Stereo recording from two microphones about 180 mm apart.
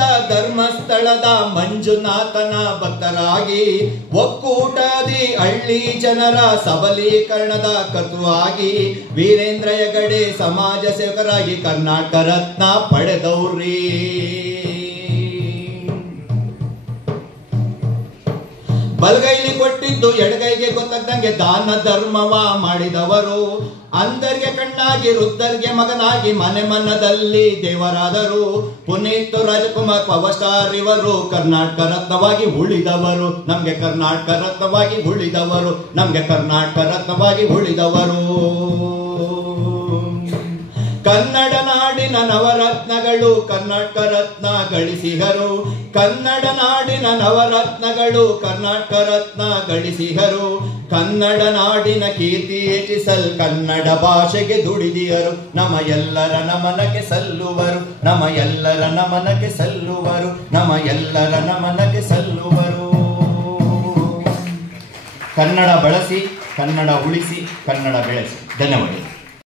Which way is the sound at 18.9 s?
45° right (ahead or behind).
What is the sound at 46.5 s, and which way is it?
Music, 45° right (ahead or behind).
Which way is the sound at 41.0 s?
45° right (ahead or behind).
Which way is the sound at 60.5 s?
50° right (ahead or behind).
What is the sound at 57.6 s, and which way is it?
Music, 50° right (ahead or behind).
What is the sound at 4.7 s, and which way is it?
Music, 45° right (ahead or behind).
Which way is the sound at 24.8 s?
40° right (ahead or behind).